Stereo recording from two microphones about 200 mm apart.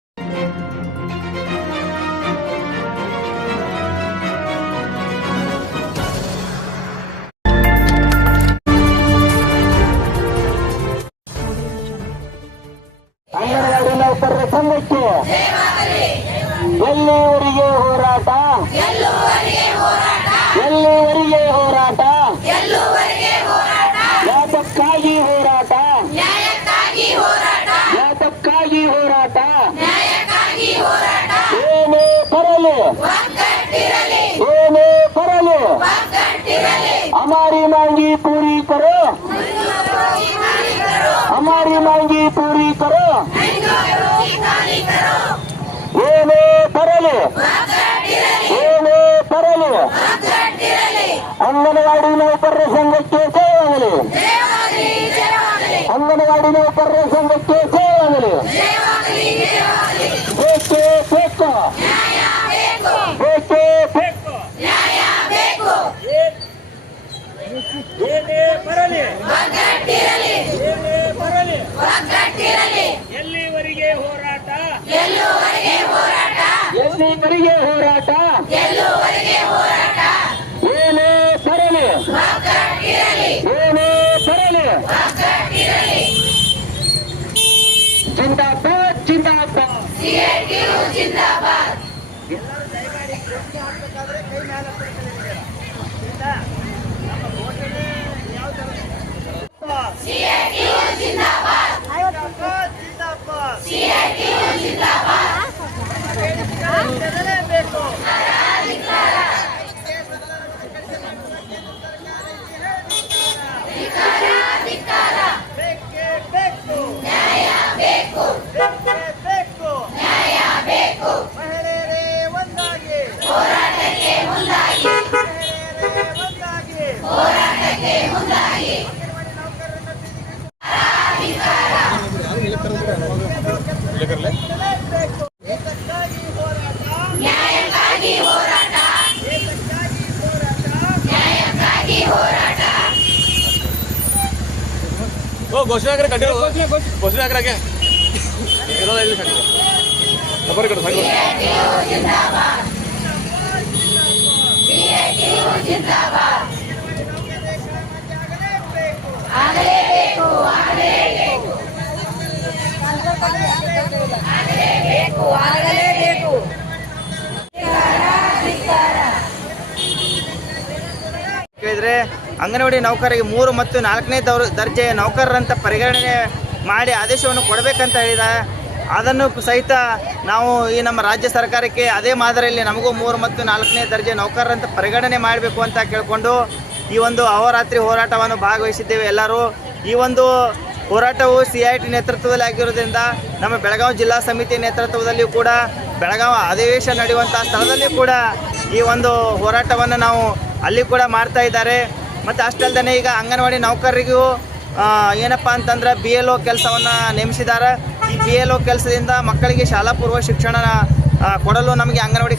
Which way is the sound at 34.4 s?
20° right (ahead or behind).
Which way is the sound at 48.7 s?
10° left (ahead or behind).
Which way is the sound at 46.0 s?
5° right (ahead or behind).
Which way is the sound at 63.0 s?
Centre (ahead or behind).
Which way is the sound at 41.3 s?
15° right (ahead or behind).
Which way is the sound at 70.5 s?
15° right (ahead or behind).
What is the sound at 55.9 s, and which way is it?
Speech, 20° left (ahead or behind).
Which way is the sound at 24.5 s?
35° right (ahead or behind).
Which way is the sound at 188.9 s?
5° right (ahead or behind).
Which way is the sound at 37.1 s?
20° right (ahead or behind).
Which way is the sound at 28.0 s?
50° right (ahead or behind).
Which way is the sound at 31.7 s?
30° right (ahead or behind).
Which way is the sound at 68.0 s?
15° right (ahead or behind).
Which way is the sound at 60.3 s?
30° left (ahead or behind).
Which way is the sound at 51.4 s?
10° left (ahead or behind).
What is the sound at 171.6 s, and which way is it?
Speech, centre (ahead or behind).